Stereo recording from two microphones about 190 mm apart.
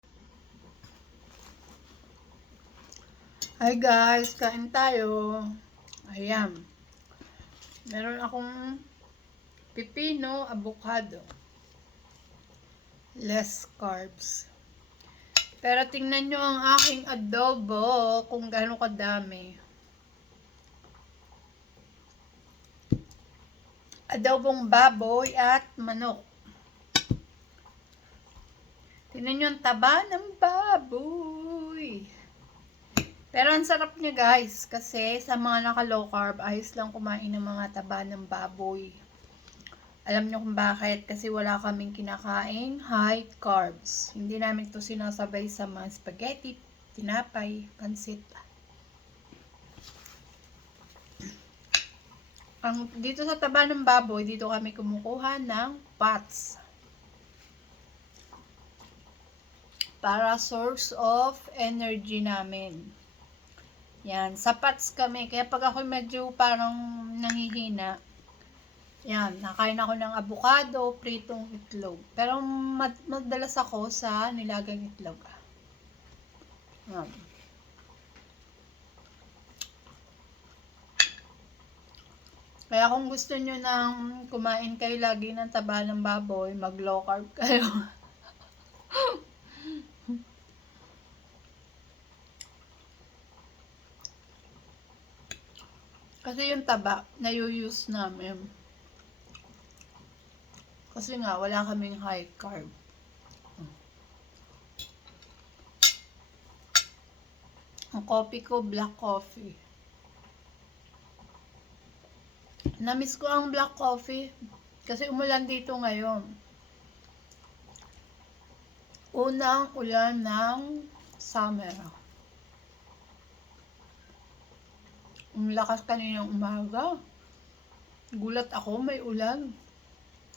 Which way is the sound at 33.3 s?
15° right (ahead or behind).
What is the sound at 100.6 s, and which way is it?
Speech, 15° right (ahead or behind).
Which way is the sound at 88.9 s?
10° right (ahead or behind).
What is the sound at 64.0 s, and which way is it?
A woman's voice, 10° right (ahead or behind).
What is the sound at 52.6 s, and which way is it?
A woman's voice, 15° right (ahead or behind).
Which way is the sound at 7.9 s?
10° right (ahead or behind).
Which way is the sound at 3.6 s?
15° right (ahead or behind).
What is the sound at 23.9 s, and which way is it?
A woman's voice, 15° right (ahead or behind).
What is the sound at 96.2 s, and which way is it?
A woman's voice, 10° right (ahead or behind).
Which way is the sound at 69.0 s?
10° right (ahead or behind).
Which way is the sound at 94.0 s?
10° right (ahead or behind).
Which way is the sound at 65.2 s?
10° right (ahead or behind).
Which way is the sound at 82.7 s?
10° right (ahead or behind).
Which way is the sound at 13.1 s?
15° right (ahead or behind).